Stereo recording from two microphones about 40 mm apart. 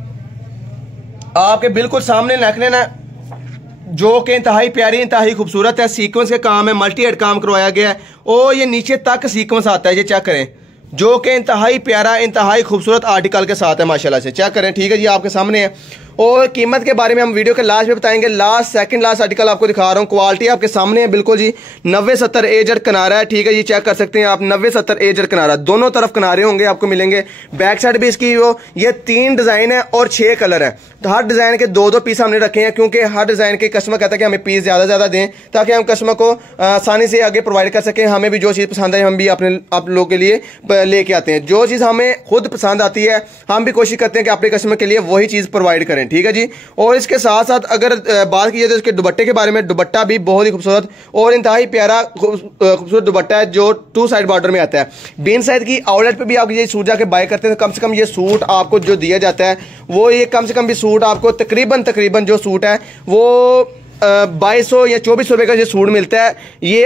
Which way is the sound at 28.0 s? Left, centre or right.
Left.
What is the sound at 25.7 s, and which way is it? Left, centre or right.
Speech, left.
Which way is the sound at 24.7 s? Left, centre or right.
Left.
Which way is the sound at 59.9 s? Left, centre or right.
Left.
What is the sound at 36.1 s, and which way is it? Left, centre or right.
Speech, left.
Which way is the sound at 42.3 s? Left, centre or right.
Left.